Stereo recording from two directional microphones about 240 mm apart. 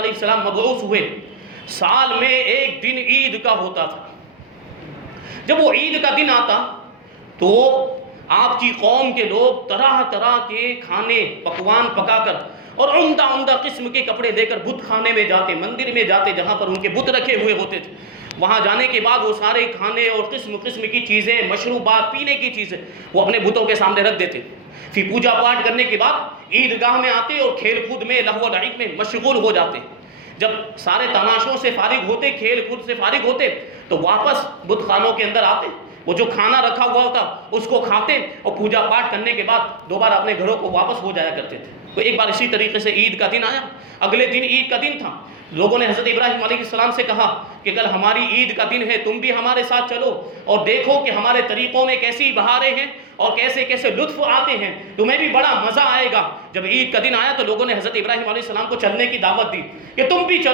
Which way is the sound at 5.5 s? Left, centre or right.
Right.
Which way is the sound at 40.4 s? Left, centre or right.
Right.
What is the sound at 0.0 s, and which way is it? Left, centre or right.
A man's voice, right.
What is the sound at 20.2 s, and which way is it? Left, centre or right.
A man's voice, right.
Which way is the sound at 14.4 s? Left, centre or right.
Right.